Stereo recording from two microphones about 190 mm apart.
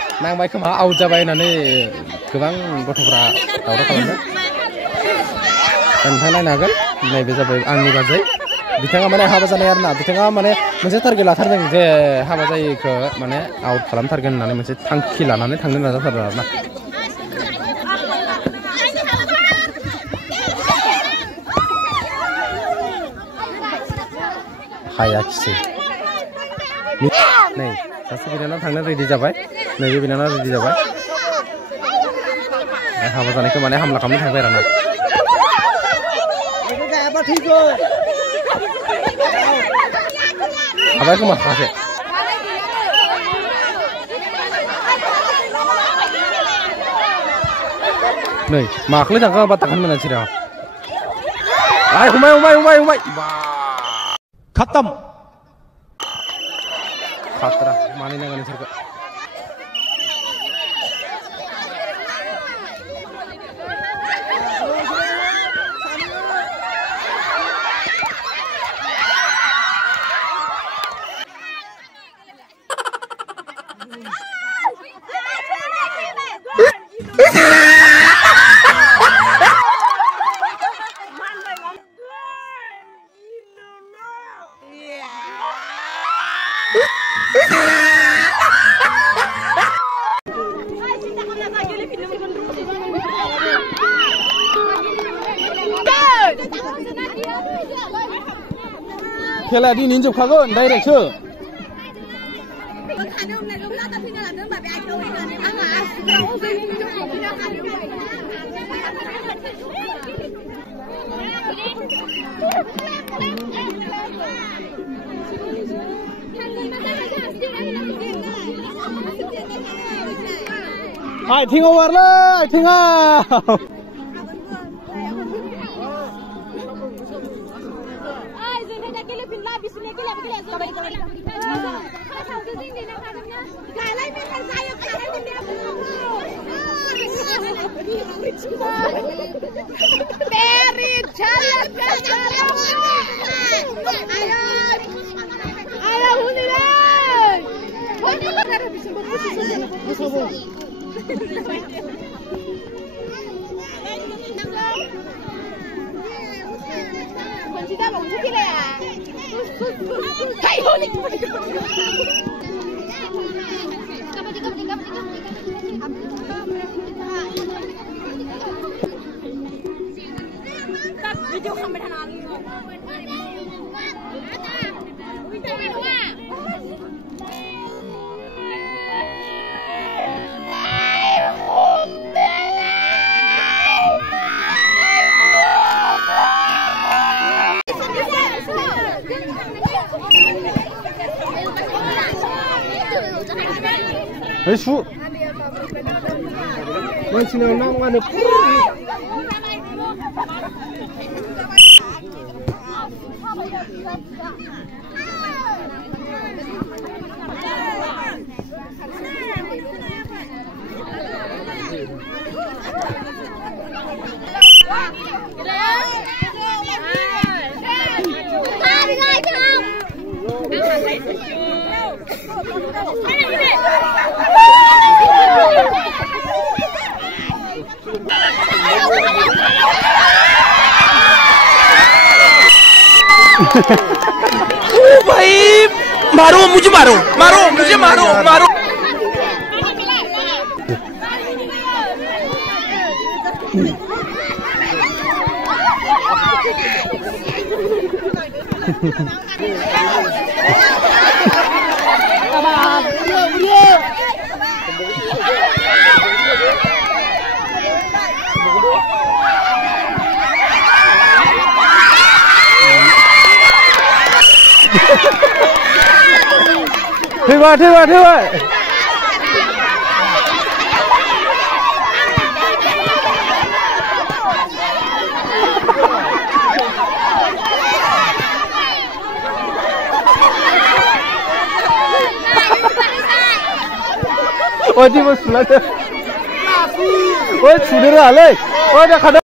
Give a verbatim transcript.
नांबाय खोमा आउट जाबाय होननानै गोबां गथ'फोरा दावराव खालामदों नोंथाङा नायनो हागोन नैबे जाबाय आंनि बाजै बिथाङा माने हाबा जानाय आरोना बिथाङा माने मोनसे टारगेट लाथारदों जे हाबा जायैखौ माने आउट खालामथारगोन होननानै मोनसे थांखि लानानै थांनो नाजाथारदों आरोना हायाखिसै नै सासे बिनानाव थांनो रेडि जाबाय नैबे बिनानाव रेडि जाबाय हाबा जानायखौ माने हामला खालामनो थांबाय आरोना हाबाय खोमा सासे नै माखौलाय थांखो बाथाखौनो मोनासै रा आय हमाय हमाय हमाय हमाय खत्म खतरा मानिनांगोन नोंसोरखौ खेला दिनै जोबखागोन डाइरेक्टसो आथिङाव बारलै आथिङाव video kamera nali Hei su. Masih nang mana? भाई मारो मुझे मारो मारो मुझे मारो मारो Thưa thưa thưa ôi đi mà sửa lại ôi sửa được rồi ôi đã khá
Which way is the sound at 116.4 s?
45° left (ahead or behind).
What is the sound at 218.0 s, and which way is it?
Children playing, 60° right (ahead or behind).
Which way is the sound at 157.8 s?
45° left (ahead or behind).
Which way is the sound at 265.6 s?
55° right (ahead or behind).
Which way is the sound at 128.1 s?
10° left (ahead or behind).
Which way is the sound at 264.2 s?
55° right (ahead or behind).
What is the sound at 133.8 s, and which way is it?
Children playing, 45° left (ahead or behind).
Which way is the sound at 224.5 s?
25° left (ahead or behind).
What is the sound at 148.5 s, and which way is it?
Chatter, 50° left (ahead or behind).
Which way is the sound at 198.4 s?
35° left (ahead or behind).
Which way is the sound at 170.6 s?
45° right (ahead or behind).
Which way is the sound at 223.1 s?
60° left (ahead or behind).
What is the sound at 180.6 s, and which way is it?
Music, 35° left (ahead or behind).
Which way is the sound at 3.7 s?
60° left (ahead or behind).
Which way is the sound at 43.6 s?
55° right (ahead or behind).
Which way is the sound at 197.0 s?
60° left (ahead or behind).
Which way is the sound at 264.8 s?
40° right (ahead or behind).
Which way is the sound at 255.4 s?
60° right (ahead or behind).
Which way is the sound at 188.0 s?
30° left (ahead or behind).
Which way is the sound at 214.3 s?
10° right (ahead or behind).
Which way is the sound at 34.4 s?
55° right (ahead or behind).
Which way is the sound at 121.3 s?
30° left (ahead or behind).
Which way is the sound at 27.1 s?
25° right (ahead or behind).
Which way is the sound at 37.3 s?
60° left (ahead or behind).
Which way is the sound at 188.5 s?
20° left (ahead or behind).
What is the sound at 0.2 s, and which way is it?
Speech, centre (ahead or behind).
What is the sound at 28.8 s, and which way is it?
Speech, 10° left (ahead or behind).